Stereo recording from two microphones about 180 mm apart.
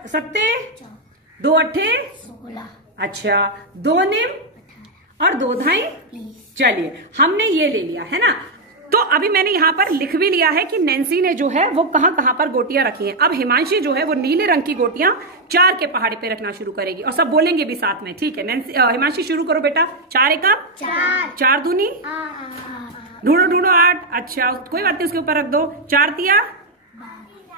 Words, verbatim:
सत्ते दो अट्ठे सोलह। अच्छा दो निम और दो धाई चलिए हमने ये ले लिया है ना। तो अभी मैंने यहाँ पर लिख भी लिया है कि नैन्सी ने जो है वो कहाँ कहाँ पर गोटियां रखी हैं। अब हिमांशी जो है वो नीले रंग की गोटियां चार के पहाड़े पे रखना शुरू करेगी और सब बोलेंगे भी साथ में, ठीक है। नैन्सी हिमांशी शुरू करो बेटा। चार एकम चार, चार दूनी ढूंढो ढूंढो आठ। अच्छा कोई बात नहीं, उसके ऊपर रख दो। चार तिया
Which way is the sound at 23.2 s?
55° right (ahead or behind).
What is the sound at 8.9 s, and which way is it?
A woman's voice, 55° right (ahead or behind).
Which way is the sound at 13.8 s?
60° right (ahead or behind).